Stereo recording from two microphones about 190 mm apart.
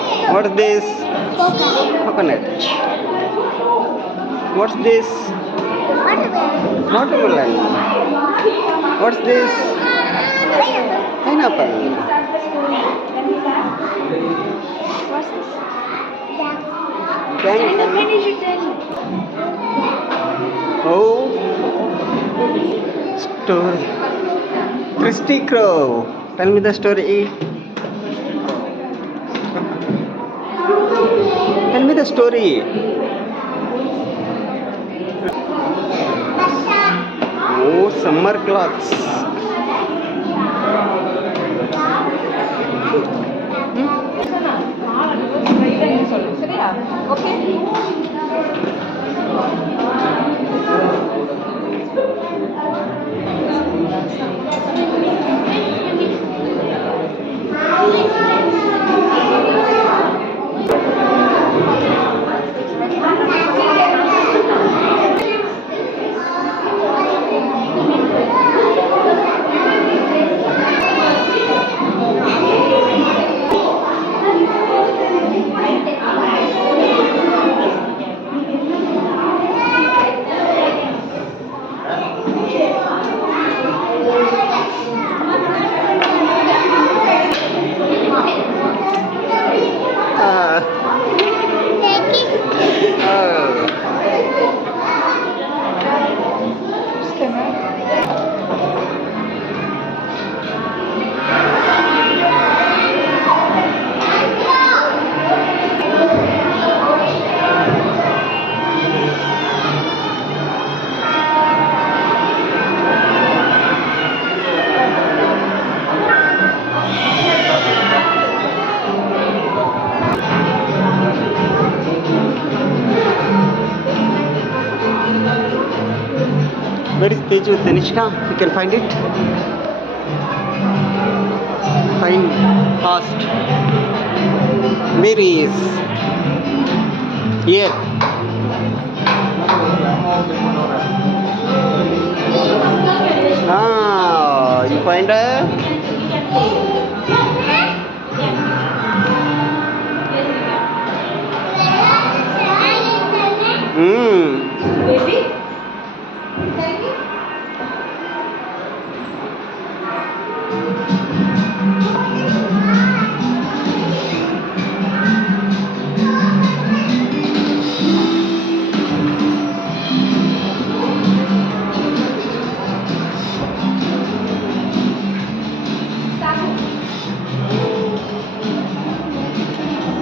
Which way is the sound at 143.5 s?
10° right (ahead or behind).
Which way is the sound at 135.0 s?
20° left (ahead or behind).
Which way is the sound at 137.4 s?
20° left (ahead or behind).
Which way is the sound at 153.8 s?
5° right (ahead or behind).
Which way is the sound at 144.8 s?
5° right (ahead or behind).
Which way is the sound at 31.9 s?
5° left (ahead or behind).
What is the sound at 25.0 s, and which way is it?
Speech, 5° left (ahead or behind).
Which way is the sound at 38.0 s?
5° left (ahead or behind).